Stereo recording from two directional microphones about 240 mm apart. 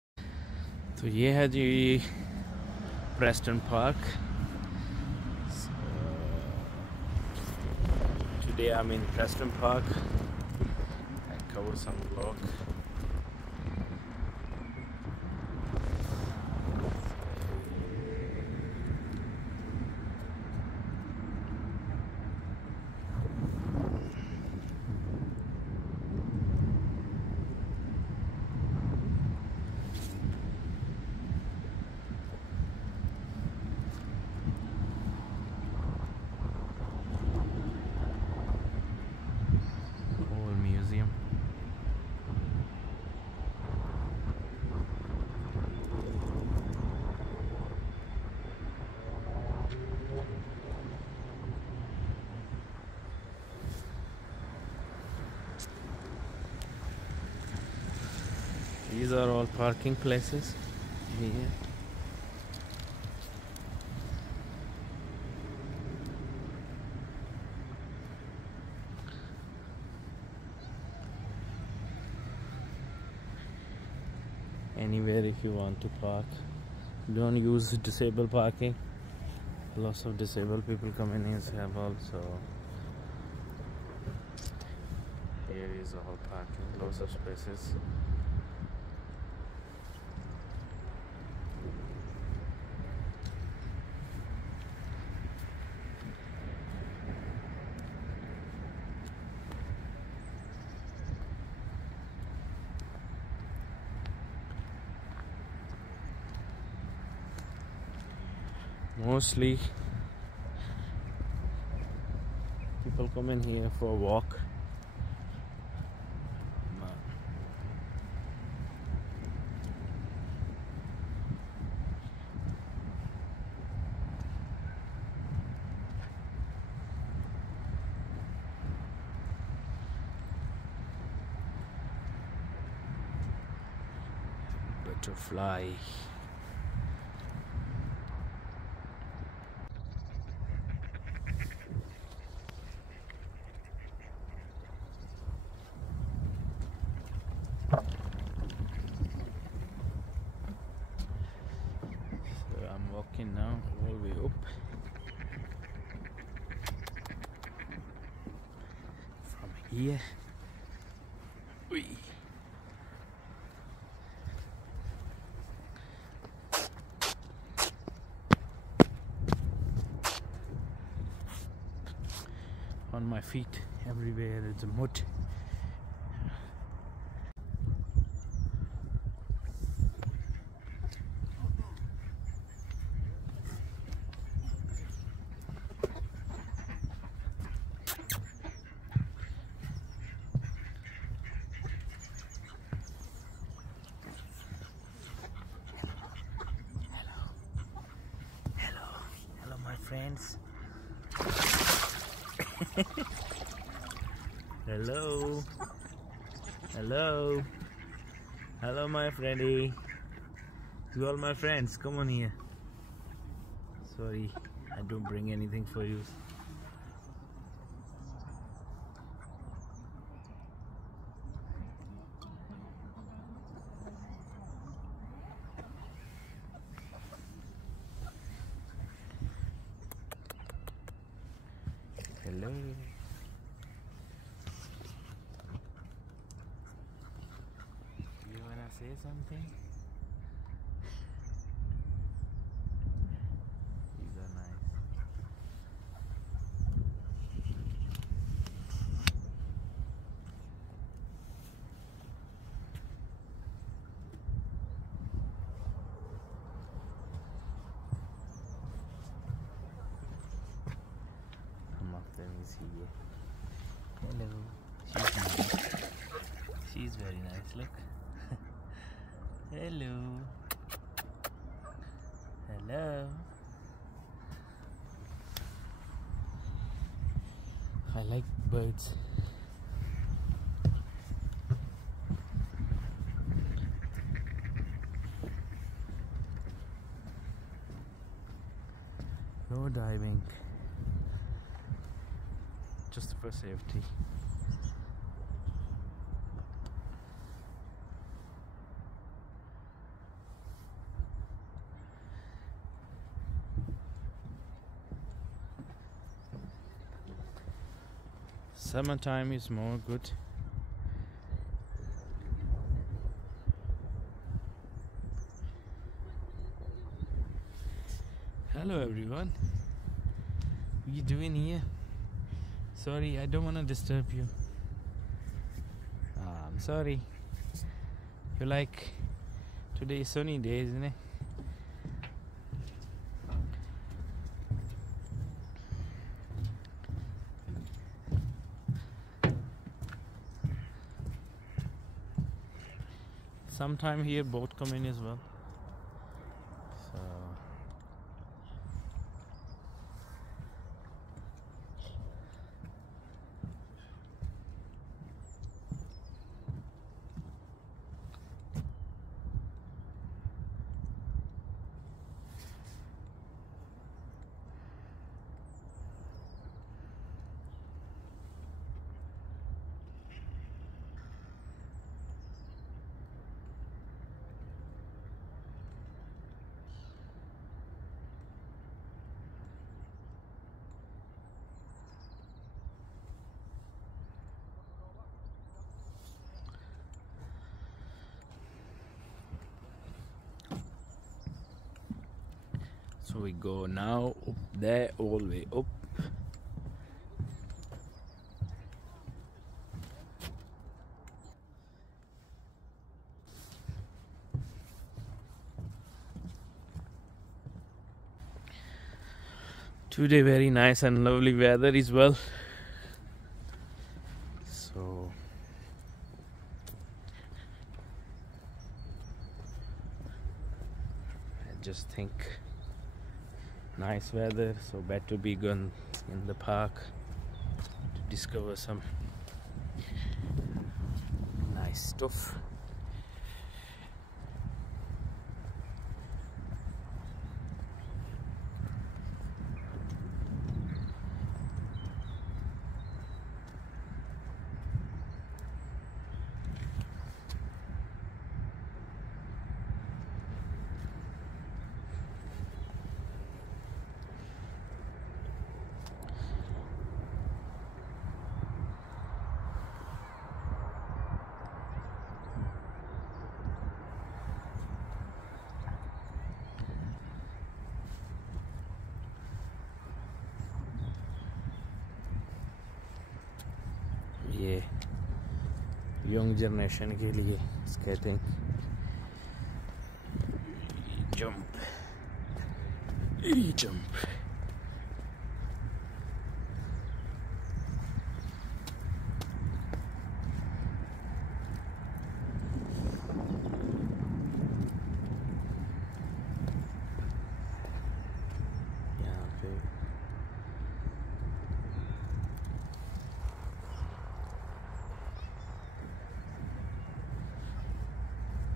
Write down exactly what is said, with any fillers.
तो ये है जी Preston park. Today I'm in Preston Park. I cover some vlog. These are all parking places here. Anywhere if you want to park. Don't use disabled parking. Lots of disabled people coming in have also. Here is all parking, lots of spaces. Mostly people come in here for a walk. Butterfly. Walking now all the way up from here. Ui. On my feet, everywhere it's mud. Friends. Hello. Hello. Hello, my friendy. You all my friends, come on here. Sorry, I don't bring anything for you. Hello. You wanna say something? These are nice. Is here. Hello. She's nice. She's very nice. Look. Hello. Hello. I like birds. No diving, just for safety. Summertime is more good. Hello everyone, what are you doing here? Sorry, I don't want to disturb you. Ah, I'm sorry. You like, today is sunny day, isn't it? Sometime here boat come in as well. So So we go now up there, all the way up. Today very nice and lovely weather as well. So I just think nice weather, so better be going in the park to discover some nice stuff. ये young generation के लिए skating jump jump यहाँ पे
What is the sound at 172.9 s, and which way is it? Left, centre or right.
Speech, centre.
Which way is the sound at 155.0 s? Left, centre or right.
Right.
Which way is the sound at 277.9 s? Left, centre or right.
Centre.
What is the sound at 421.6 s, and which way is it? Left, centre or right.
Speech, centre.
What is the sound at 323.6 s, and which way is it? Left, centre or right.
Speech, centre.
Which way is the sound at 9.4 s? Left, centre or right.
Centre.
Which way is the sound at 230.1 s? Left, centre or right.
Centre.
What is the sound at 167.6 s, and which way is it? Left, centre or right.
Walk, centre.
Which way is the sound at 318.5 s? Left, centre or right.
Centre.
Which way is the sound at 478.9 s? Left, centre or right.
Centre.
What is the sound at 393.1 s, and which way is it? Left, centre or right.
Speech, centre.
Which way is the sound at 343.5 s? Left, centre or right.
Centre.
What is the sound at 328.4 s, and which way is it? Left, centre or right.
Speech, centre.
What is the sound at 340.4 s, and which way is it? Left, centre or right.
Horse, centre.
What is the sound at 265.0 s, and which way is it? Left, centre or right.
Splash, centre.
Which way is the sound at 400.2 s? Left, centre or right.
Centre.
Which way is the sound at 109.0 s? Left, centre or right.
Centre.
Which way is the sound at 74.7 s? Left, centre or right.
Centre.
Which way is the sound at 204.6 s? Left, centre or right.
Centre.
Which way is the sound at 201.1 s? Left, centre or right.
Centre.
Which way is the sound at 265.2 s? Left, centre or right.
Right.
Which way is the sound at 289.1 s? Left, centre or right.
Centre.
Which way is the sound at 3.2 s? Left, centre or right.
Centre.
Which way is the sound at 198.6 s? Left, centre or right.
Centre.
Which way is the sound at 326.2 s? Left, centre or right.
Centre.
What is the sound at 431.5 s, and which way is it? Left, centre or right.
Speech, centre.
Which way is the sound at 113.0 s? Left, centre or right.
Centre.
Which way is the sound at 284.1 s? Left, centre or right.
Left.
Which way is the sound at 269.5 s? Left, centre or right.
Centre.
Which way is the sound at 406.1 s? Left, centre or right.
Centre.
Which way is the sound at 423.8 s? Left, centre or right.
Centre.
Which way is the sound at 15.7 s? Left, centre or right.
Centre.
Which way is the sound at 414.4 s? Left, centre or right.
Centre.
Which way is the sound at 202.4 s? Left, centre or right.
Centre.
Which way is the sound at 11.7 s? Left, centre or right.
Centre.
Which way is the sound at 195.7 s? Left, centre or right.
Centre.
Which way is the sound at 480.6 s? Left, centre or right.
Centre.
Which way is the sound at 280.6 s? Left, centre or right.
Centre.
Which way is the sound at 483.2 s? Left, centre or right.
Centre.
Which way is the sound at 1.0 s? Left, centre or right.
Centre.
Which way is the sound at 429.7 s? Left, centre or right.
Centre.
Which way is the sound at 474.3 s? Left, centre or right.
Centre.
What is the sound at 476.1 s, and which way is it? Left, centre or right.
Speech, centre.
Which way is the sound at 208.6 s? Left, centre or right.
Centre.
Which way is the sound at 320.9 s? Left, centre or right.
Centre.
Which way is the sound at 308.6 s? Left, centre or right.
Centre.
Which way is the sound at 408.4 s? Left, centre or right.
Centre.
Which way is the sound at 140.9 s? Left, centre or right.
Right.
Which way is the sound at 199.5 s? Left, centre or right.
Centre.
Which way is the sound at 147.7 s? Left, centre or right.
Centre.